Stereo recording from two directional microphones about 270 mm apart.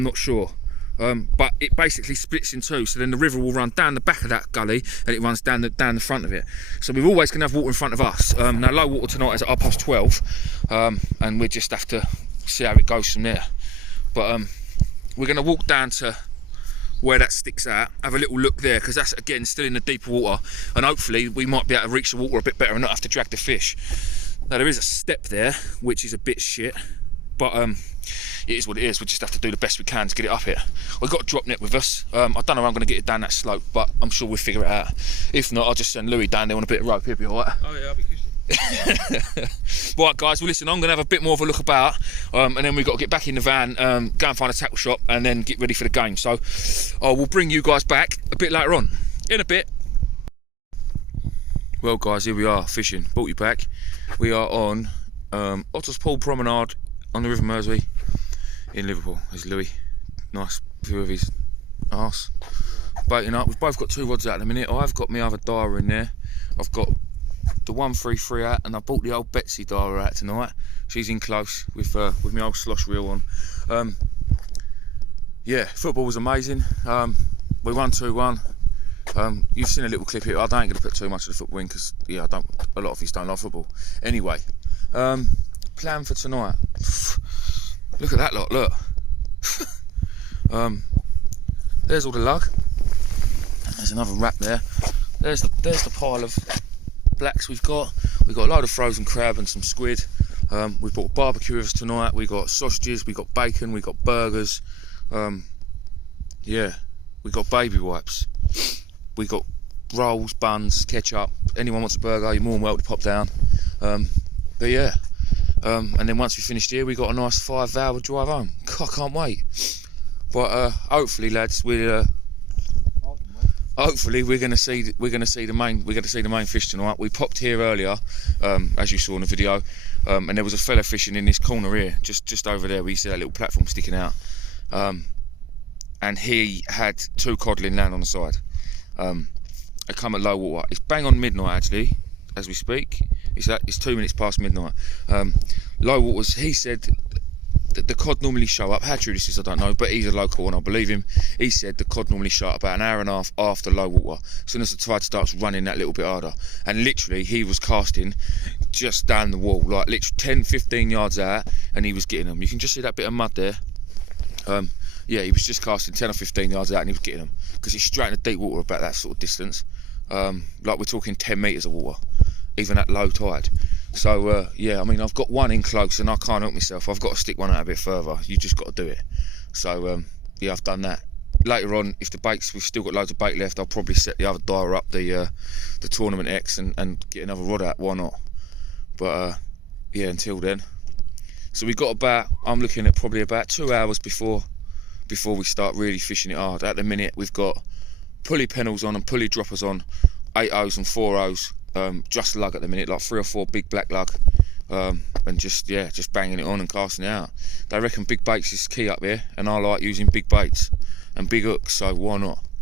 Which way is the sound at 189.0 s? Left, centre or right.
Centre.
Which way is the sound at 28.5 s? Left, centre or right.
Centre.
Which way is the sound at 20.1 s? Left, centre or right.
Left.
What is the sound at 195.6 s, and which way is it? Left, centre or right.
Speech, centre.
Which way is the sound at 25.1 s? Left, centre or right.
Centre.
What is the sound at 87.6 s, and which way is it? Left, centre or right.
Speech, centre.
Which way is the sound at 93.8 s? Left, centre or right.
Centre.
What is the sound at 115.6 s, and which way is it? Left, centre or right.
Speech, centre.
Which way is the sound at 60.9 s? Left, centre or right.
Centre.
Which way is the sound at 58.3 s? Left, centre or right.
Centre.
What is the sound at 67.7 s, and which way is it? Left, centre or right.
Speech, centre.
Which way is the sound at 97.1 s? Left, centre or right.
Centre.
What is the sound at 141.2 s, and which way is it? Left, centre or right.
Speech, centre.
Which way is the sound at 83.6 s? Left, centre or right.
Centre.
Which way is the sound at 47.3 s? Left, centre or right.
Centre.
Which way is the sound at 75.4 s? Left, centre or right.
Centre.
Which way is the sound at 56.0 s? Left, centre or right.
Centre.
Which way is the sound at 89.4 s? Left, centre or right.
Centre.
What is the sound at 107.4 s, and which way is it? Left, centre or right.
Speech, centre.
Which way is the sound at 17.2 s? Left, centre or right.
Centre.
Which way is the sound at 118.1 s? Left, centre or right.
Centre.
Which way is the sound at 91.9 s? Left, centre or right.
Centre.